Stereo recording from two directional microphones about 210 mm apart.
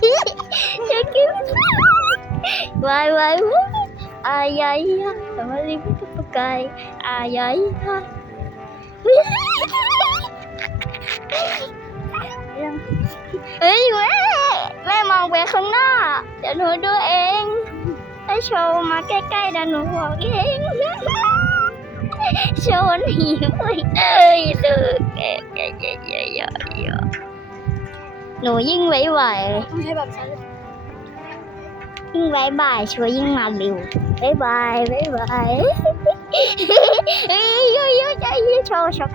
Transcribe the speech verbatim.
Vay vay vay. Ay ay ay. Mali papagay. Ay ay ay.เฮ้ยแม่แม่มองไปข้างหน้าเดี๋ยวหนูดูเองให้โชว์มาใกล้ๆเดี๋ยวหนูบอกเองโชว์หิวเอ้ยดูแกแกเยอะเยอะเยอะเยอะหนูยิ่งไหวไหวให้แบบฉันยิ่งไหวบ่ายช่วยยิ่งมาเร็วบ๊ายบายบ๊ายบายเฮ้ยเยอะเยอะใจเยอะโชว์โชว์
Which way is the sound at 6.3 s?
10° left (ahead or behind).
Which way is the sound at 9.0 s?
20° left (ahead or behind).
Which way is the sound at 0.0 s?
15° left (ahead or behind).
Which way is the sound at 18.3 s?
10° left (ahead or behind).